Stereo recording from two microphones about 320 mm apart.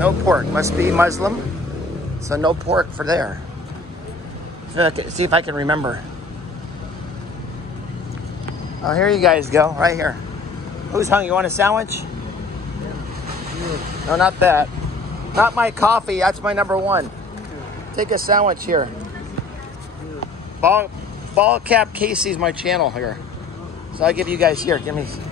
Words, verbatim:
No pork. Must be Muslim. So no pork for there. See if I can remember. Oh, here you guys go. Right here. Who's hungry? You want a sandwich? No, not that. Not my coffee. That's my number one. Take a sandwich here. Ball, Ball Cap Casey's my channel here. So I'll give you guys here. Give me...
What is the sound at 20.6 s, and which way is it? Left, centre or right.
Speech, centre.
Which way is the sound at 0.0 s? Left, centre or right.
Centre.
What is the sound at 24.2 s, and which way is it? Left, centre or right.
Speech, right.